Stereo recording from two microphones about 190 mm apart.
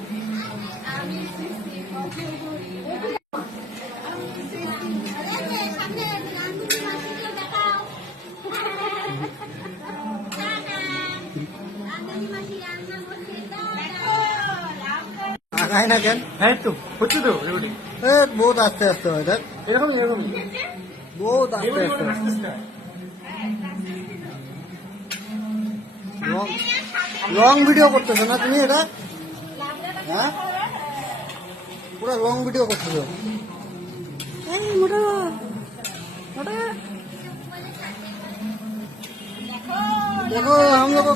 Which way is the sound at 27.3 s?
15° right (ahead or behind).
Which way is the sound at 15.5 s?
10° left (ahead or behind).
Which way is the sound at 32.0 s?
Centre (ahead or behind).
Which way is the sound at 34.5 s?
10° right (ahead or behind).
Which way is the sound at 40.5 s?
Centre (ahead or behind).